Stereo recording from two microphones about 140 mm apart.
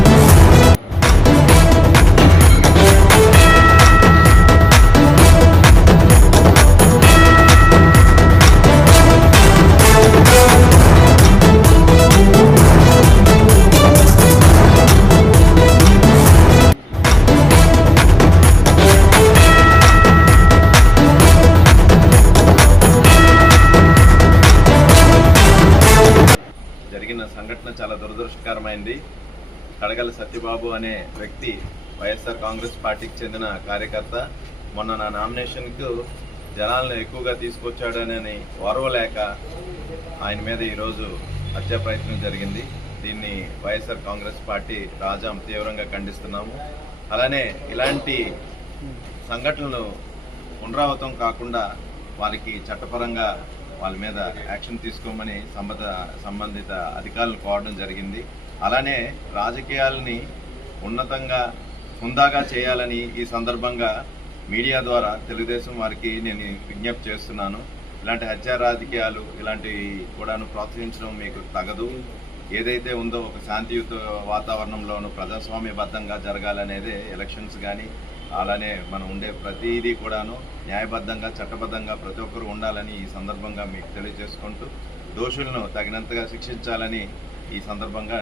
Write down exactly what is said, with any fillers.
సంఘటన చాలా దురదృష్టకరమైంది. కడగల సత్యబాబు అనే వ్యక్తి వైఎస్ఆర్ కాంగ్రెస్ పార్టీకి చెందిన కార్యకర్త మొన్న నా నామినేషన్కు జనాలను ఎక్కువగా తీసుకొచ్చాడనని ఓర్వలేక ఆయన మీద ఈరోజు హత్యా ప్రయత్నం జరిగింది. దీన్ని వైఎస్ఆర్ కాంగ్రెస్ పార్టీ రాజాం తీవ్రంగా ఖండిస్తున్నాము. అలానే ఇలాంటి సంఘటనలు పునరావృతం కాకుండా వారికి చట్టపరంగా వాళ్ళ మీద యాక్షన్ తీసుకోమని సంబంధ సంబంధిత అధికారులను కోరడం జరిగింది. అలానే రాజకీయాలని ఉన్నతంగా హుందాగా చేయాలని ఈ సందర్భంగా మీడియా ద్వారా తెలుగుదేశం వారికి నేను విజ్ఞప్తి చేస్తున్నాను. ఇలాంటి హత్యా రాజకీయాలు ఇలాంటివి కూడాను ప్రోత్సహించడం మీకు తగదు. ఏదైతే ఉందో ఒక శాంతియుత వాతావరణంలోనూ ప్రజాస్వామ్యబద్ధంగా జరగాలనేదే ఎలక్షన్స్ కానీ అలానే మనం ఉండే ప్రతిదీ కూడాను న్యాయబద్ధంగా చట్టబద్ధంగా ప్రతి ఒక్కరు ఉండాలని ఈ సందర్భంగా మీకు తెలియజేసుకుంటూ దోషులను తగినంతగా శిక్షించాలని ఈ సందర్భంగా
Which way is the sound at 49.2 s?
20° left (ahead or behind).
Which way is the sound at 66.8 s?
20° left (ahead or behind).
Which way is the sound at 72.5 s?
20° left (ahead or behind).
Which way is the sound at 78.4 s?
20° left (ahead or behind).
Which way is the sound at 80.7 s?
20° left (ahead or behind).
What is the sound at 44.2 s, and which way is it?
Speech, 15° left (ahead or behind).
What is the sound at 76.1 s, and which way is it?
A man's voice, 20° left (ahead or behind).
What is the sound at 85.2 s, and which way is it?
A man's voice, 20° left (ahead or behind).